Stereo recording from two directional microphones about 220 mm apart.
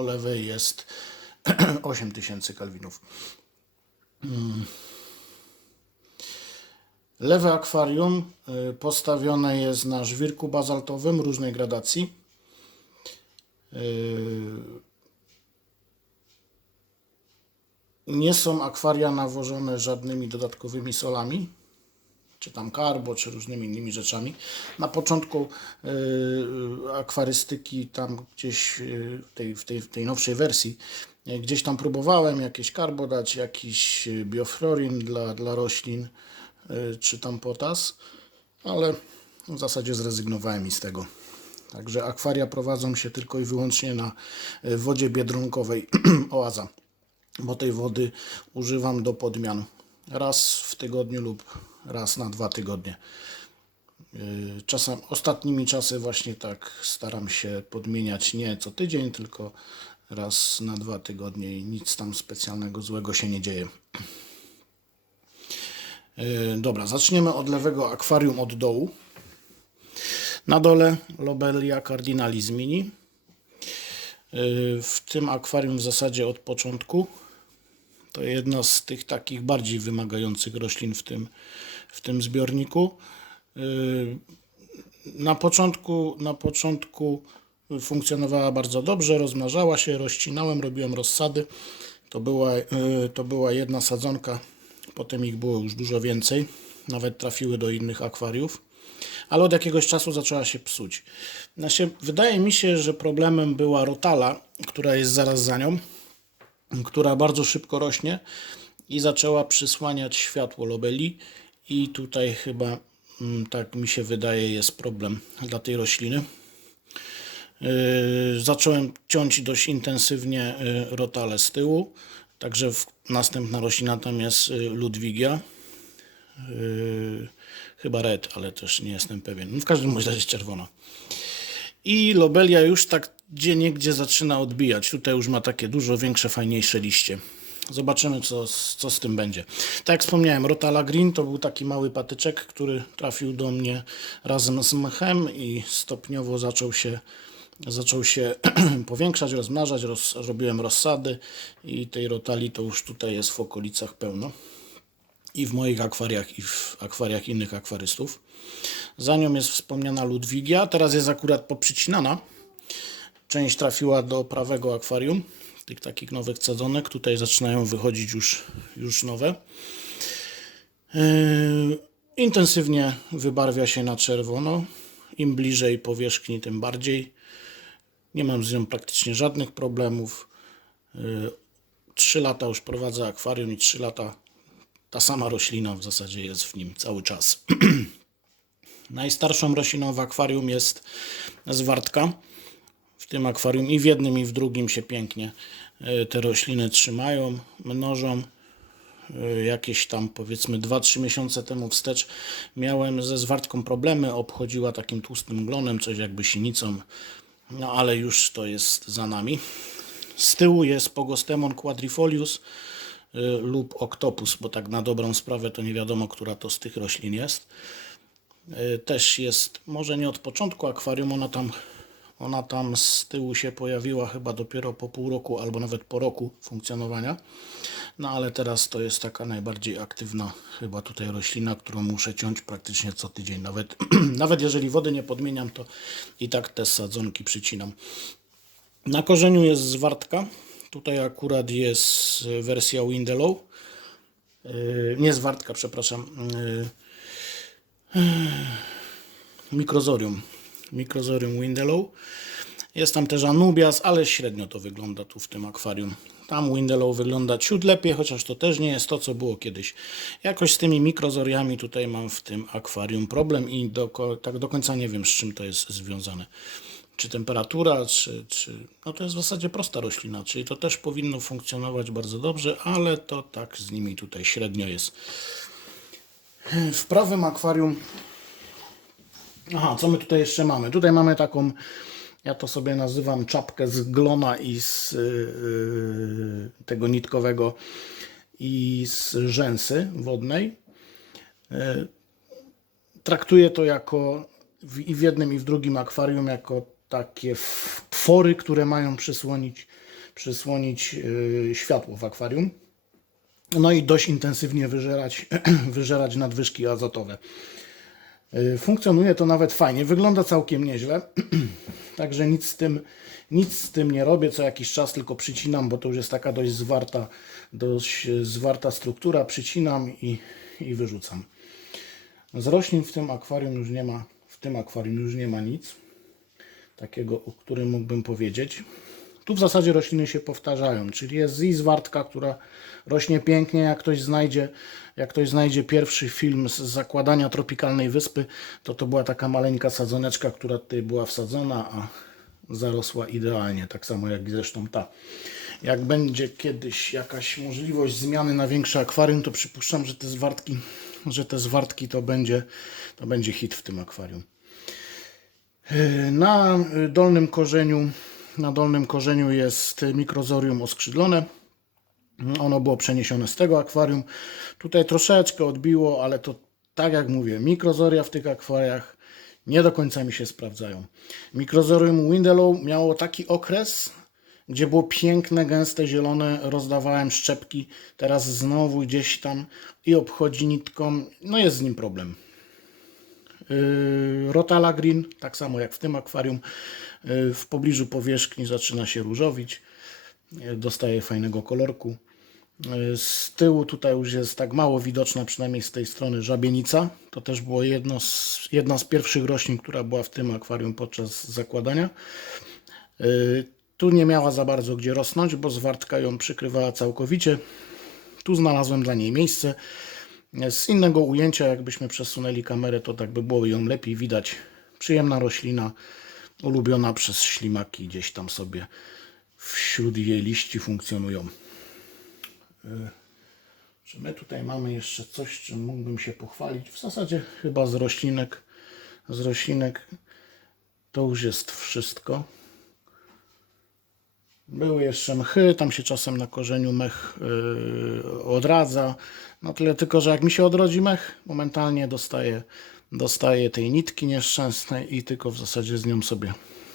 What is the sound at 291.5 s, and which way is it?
Speech, 50° left (ahead or behind).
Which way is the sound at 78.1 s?
35° right (ahead or behind).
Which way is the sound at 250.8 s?
35° right (ahead or behind).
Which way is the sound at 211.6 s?
25° right (ahead or behind).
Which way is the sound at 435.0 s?
45° left (ahead or behind).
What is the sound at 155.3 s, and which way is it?
Speech, 25° right (ahead or behind).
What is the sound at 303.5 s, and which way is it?
Speech, 45° left (ahead or behind).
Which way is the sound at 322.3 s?
45° left (ahead or behind).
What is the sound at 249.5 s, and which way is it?
Speech, 20° right (ahead or behind).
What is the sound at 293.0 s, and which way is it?
Speech, 50° left (ahead or behind).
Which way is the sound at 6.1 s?
20° right (ahead or behind).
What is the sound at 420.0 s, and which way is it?
Speech, 45° left (ahead or behind).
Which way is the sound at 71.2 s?
50° right (ahead or behind).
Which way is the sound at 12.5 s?
20° right (ahead or behind).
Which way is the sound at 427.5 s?
45° left (ahead or behind).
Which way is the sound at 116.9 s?
30° right (ahead or behind).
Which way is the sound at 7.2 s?
20° right (ahead or behind).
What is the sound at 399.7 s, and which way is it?
Speech, 40° left (ahead or behind).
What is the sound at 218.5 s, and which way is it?
Speech, 30° right (ahead or behind).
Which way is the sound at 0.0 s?
20° right (ahead or behind).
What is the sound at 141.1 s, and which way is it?
Speech, 20° right (ahead or behind).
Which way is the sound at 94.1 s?
25° right (ahead or behind).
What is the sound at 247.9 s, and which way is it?
Sigh, 30° right (ahead or behind).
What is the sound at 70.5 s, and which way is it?
Speech, 40° right (ahead or behind).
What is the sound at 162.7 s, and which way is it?
Speech, 25° right (ahead or behind).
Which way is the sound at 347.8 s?
50° left (ahead or behind).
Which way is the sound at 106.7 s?
20° right (ahead or behind).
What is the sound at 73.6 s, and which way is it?
Speech, 30° right (ahead or behind).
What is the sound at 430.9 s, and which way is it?
Speech, 45° left (ahead or behind).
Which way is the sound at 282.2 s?
50° left (ahead or behind).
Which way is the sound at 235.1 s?
25° right (ahead or behind).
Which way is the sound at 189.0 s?
25° right (ahead or behind).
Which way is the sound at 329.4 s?
50° left (ahead or behind).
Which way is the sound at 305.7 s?
50° left (ahead or behind).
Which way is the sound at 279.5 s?
45° left (ahead or behind).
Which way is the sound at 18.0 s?
20° right (ahead or behind).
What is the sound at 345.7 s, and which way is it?
Speech, 40° left (ahead or behind).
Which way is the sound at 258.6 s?
25° right (ahead or behind).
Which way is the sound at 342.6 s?
45° left (ahead or behind).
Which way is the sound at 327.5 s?
45° left (ahead or behind).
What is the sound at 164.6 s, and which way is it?
Speech, 25° right (ahead or behind).